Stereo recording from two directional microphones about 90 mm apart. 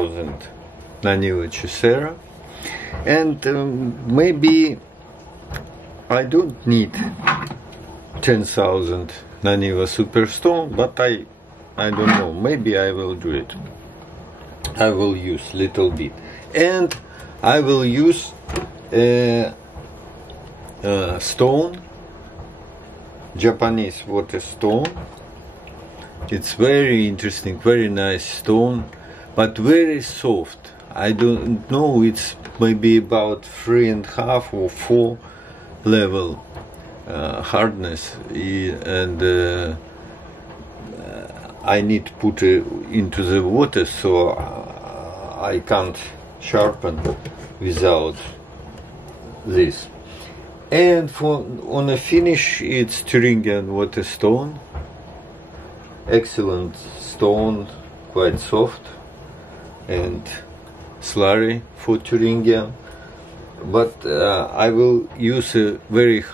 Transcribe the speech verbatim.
Nanila Chusera, and um, maybe I don't need ten thousand Nanila Superstone, but I I don't know, maybe I will do it. I will use little bit, and I will use a, a stone, Japanese water stone. It's very interesting, very nice stone, but very soft. I don't know, it's maybe about three and a half or four level uh, hardness, and uh, I need to put it into the water, so uh, I can't sharpen without this. And for on a finish, it's Thuringian water stone, excellent stone, quite soft and slurry for Thuringian, but uh, I will use a very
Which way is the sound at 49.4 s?
20° right (ahead or behind).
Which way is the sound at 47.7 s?
15° right (ahead or behind).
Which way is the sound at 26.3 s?
15° right (ahead or behind).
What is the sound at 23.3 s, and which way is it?
Speech, 15° right (ahead or behind).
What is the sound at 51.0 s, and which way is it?
Speech, 15° right (ahead or behind).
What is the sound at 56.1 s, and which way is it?
Speech, 20° right (ahead or behind).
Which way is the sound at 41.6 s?
15° right (ahead or behind).